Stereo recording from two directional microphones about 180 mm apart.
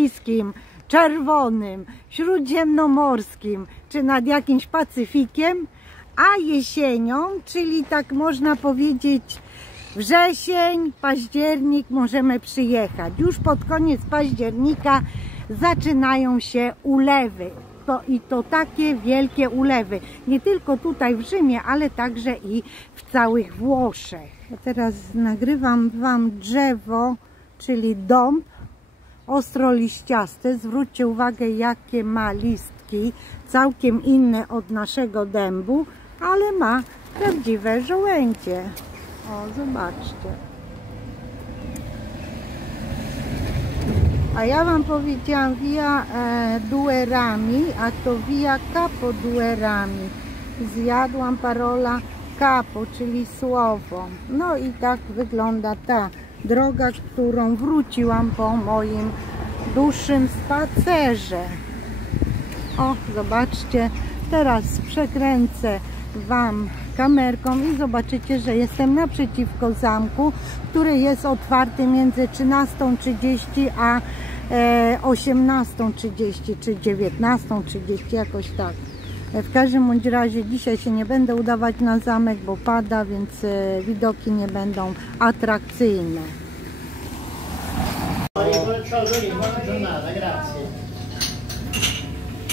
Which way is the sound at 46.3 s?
10° left (ahead or behind).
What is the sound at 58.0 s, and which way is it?
Speech, 5° left (ahead or behind).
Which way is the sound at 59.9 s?
Centre (ahead or behind).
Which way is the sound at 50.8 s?
10° left (ahead or behind).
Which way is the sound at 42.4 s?
55° right (ahead or behind).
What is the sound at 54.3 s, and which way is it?
Speech, 10° left (ahead or behind).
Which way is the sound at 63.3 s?
Centre (ahead or behind).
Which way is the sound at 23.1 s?
5° left (ahead or behind).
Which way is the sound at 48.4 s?
5° left (ahead or behind).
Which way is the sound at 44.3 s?
10° left (ahead or behind).